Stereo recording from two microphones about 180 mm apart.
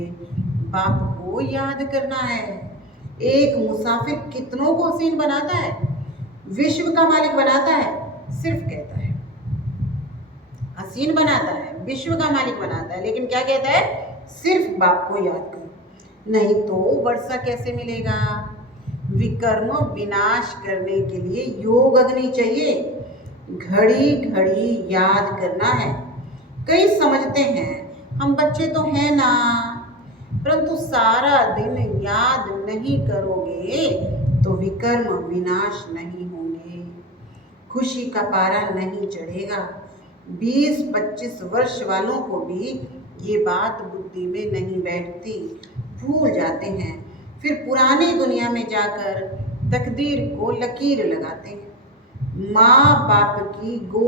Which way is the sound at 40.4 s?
55° right (ahead or behind).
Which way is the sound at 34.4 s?
55° right (ahead or behind).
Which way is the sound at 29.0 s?
60° right (ahead or behind).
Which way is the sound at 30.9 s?
Centre (ahead or behind).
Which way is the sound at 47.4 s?
55° right (ahead or behind).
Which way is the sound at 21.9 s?
55° right (ahead or behind).